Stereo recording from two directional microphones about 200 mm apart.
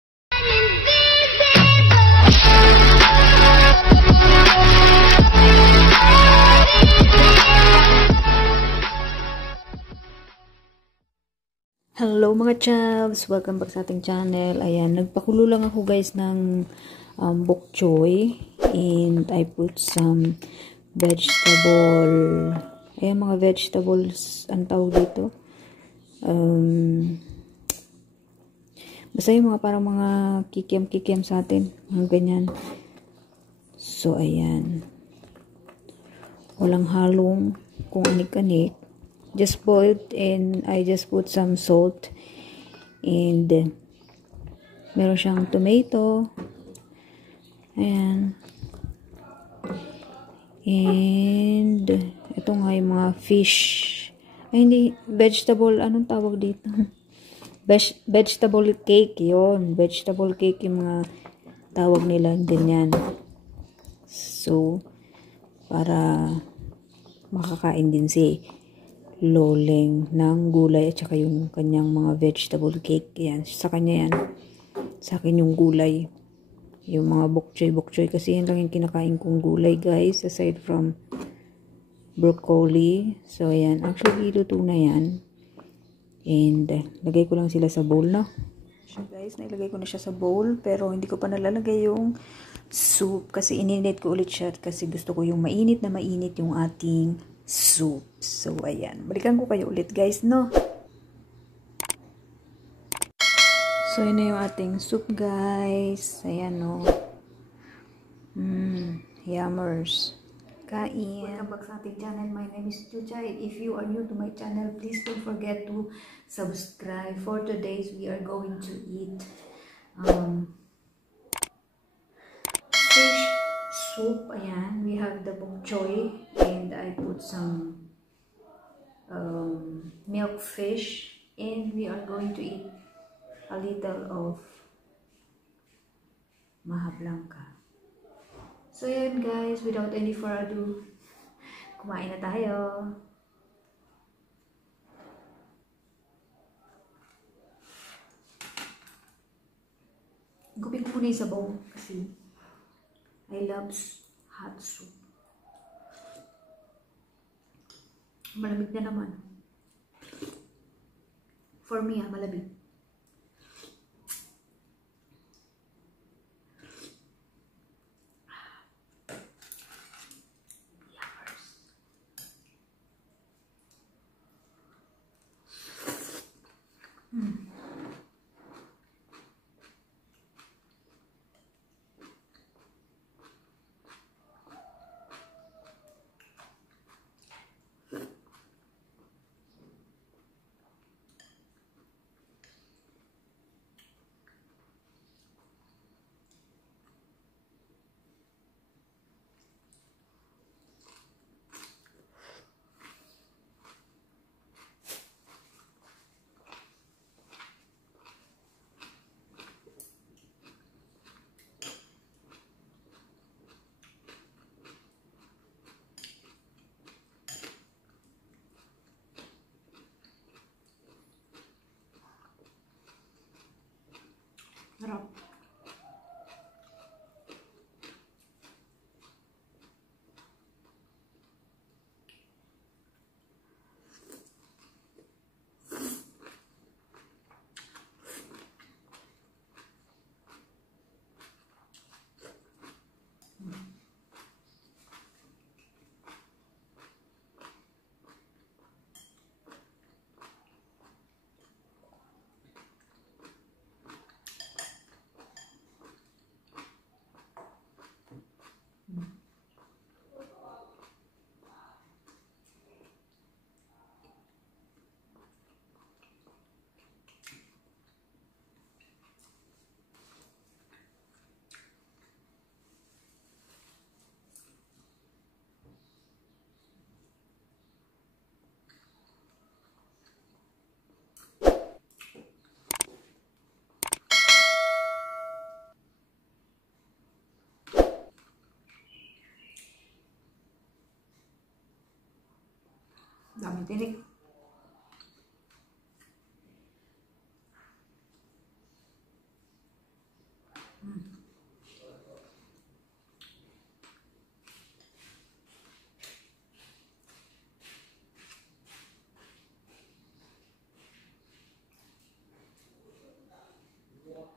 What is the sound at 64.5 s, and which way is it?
Speech, 30° left (ahead or behind).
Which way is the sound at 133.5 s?
Centre (ahead or behind).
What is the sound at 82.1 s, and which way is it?
Speech, 35° left (ahead or behind).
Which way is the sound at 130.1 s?
Centre (ahead or behind).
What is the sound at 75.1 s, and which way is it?
Speech, 35° left (ahead or behind).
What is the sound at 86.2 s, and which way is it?
Speech, 30° left (ahead or behind).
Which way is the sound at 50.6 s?
35° left (ahead or behind).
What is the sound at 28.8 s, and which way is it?
Speech, 30° left (ahead or behind).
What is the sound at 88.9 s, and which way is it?
Speech, centre (ahead or behind).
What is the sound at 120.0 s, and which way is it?
Speech, centre (ahead or behind).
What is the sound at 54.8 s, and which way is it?
Speech, 30° left (ahead or behind).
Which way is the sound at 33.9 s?
30° left (ahead or behind).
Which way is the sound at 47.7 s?
30° left (ahead or behind).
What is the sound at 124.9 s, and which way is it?
Speech, centre (ahead or behind).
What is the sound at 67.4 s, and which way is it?
Speech, 30° left (ahead or behind).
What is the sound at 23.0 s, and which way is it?
Speech, 30° left (ahead or behind).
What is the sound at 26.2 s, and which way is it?
Speech, 35° left (ahead or behind).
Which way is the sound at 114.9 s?
Centre (ahead or behind).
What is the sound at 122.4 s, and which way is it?
Bell, centre (ahead or behind).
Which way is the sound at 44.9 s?
35° left (ahead or behind).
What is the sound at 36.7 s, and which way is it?
Speech, 30° left (ahead or behind).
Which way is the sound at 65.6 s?
30° left (ahead or behind).